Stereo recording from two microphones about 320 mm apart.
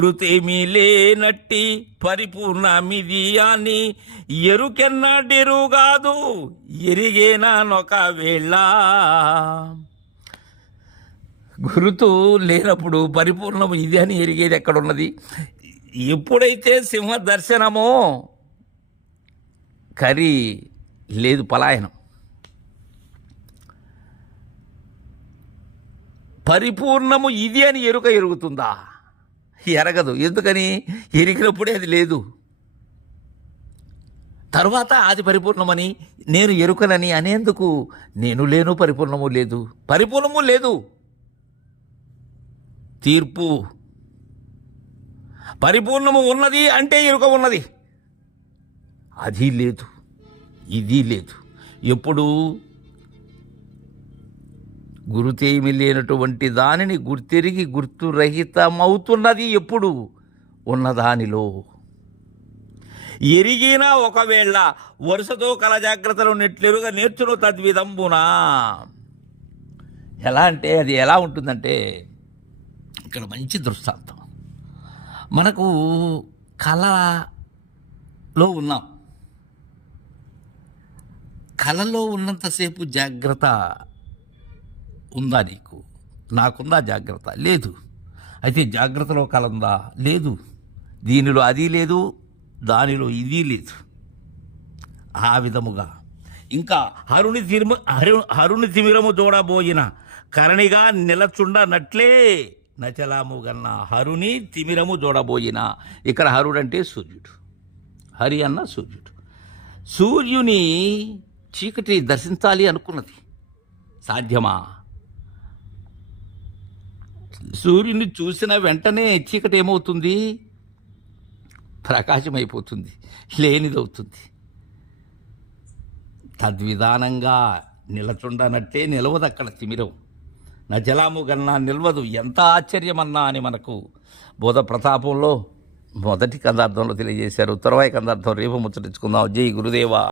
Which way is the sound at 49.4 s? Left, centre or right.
Centre.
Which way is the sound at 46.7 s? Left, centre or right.
Centre.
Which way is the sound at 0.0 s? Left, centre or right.
Right.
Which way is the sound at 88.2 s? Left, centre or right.
Right.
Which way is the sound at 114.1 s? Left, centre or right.
Centre.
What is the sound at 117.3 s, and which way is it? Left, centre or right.
A man's voice, centre.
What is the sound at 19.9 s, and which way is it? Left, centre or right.
Speech, centre.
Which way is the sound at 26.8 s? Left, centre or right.
Right.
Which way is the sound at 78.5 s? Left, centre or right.
Centre.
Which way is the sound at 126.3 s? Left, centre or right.
Centre.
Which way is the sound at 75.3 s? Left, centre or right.
Centre.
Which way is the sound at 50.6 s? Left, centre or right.
Centre.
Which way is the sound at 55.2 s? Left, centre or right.
Centre.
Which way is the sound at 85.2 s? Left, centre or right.
Centre.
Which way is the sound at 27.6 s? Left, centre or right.
Centre.